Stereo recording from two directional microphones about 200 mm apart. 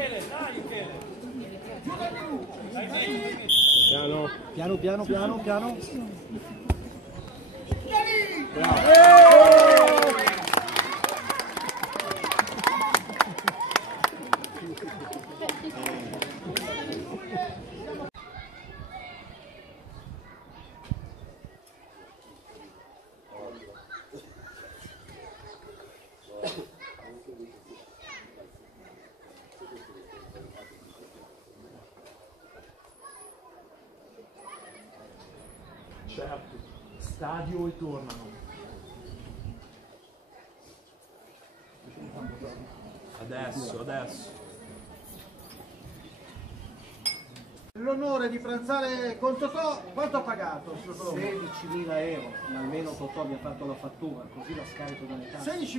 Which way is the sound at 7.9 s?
40° left (ahead or behind).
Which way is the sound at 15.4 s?
40° left (ahead or behind).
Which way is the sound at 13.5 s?
Centre (ahead or behind).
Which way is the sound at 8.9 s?
55° left (ahead or behind).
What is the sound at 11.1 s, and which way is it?
Run, 50° left (ahead or behind).